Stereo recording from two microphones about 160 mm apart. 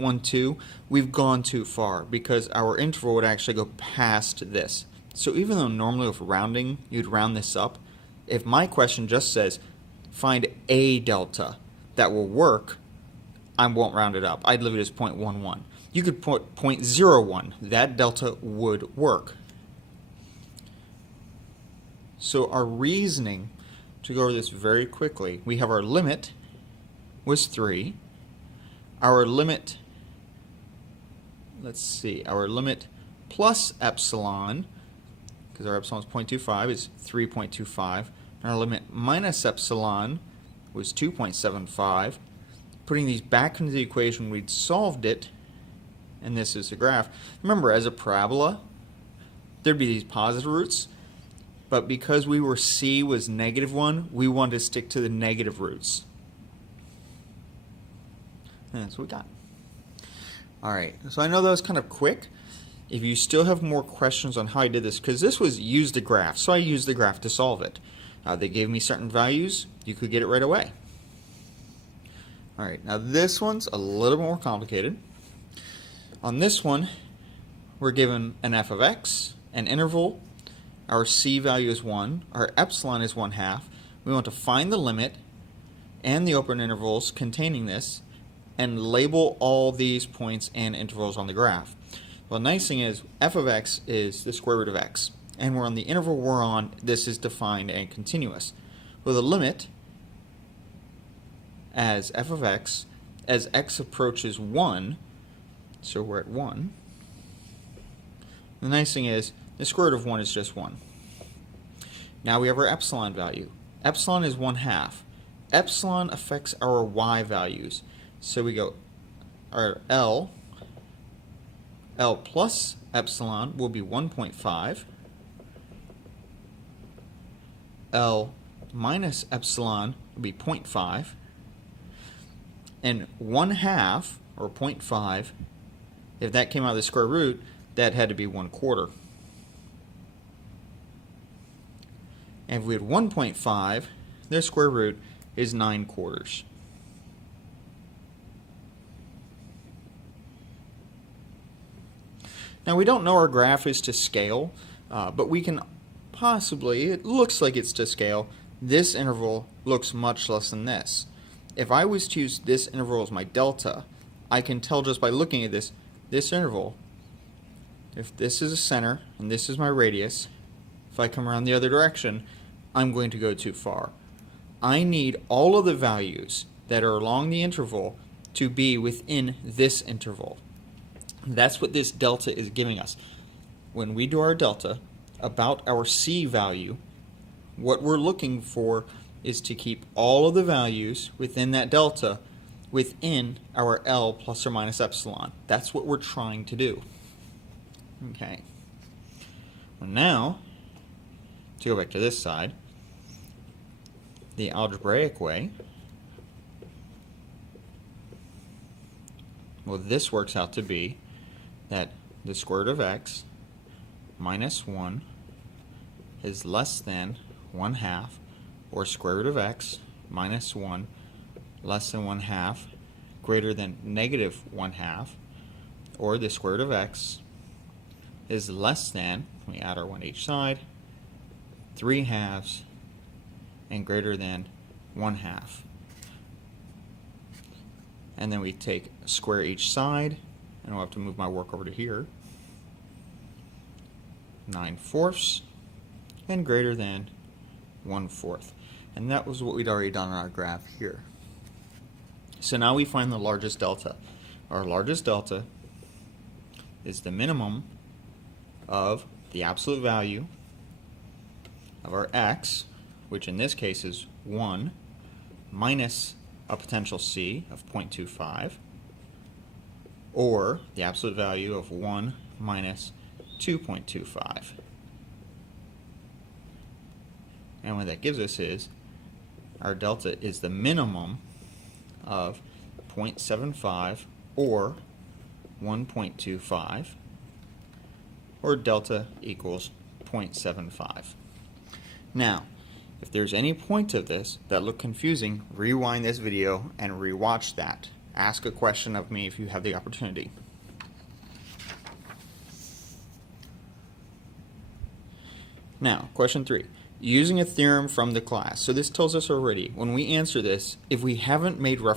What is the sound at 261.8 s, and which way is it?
Speech, 40° right (ahead or behind).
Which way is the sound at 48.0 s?
35° right (ahead or behind).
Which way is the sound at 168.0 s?
30° right (ahead or behind).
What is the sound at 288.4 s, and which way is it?
Speech, 45° right (ahead or behind).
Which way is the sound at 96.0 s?
30° right (ahead or behind).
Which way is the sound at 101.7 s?
30° right (ahead or behind).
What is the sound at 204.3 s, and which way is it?
Speech, 40° right (ahead or behind).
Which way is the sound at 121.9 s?
35° right (ahead or behind).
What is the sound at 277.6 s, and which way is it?
Speech, 45° right (ahead or behind).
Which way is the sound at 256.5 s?
45° right (ahead or behind).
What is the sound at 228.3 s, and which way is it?
Speech, 40° right (ahead or behind).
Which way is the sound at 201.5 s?
40° right (ahead or behind).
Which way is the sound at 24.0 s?
35° right (ahead or behind).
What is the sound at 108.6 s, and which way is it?
Speech, 35° right (ahead or behind).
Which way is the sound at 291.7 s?
30° right (ahead or behind).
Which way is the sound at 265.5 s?
40° right (ahead or behind).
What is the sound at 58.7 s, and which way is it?
Speech, 30° right (ahead or behind).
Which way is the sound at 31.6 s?
35° right (ahead or behind).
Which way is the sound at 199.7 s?
40° right (ahead or behind).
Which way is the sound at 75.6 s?
30° right (ahead or behind).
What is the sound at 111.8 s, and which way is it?
Speech, 35° right (ahead or behind).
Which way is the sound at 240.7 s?
45° right (ahead or behind).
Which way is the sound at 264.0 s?
45° right (ahead or behind).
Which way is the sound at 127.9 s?
40° right (ahead or behind).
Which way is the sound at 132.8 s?
30° right (ahead or behind).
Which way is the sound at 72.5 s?
30° right (ahead or behind).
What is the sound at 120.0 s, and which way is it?
Speech, 35° right (ahead or behind).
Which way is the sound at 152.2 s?
35° right (ahead or behind).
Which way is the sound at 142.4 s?
35° right (ahead or behind).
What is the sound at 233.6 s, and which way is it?
Speech, 45° right (ahead or behind).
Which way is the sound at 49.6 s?
35° right (ahead or behind).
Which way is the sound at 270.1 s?
40° right (ahead or behind).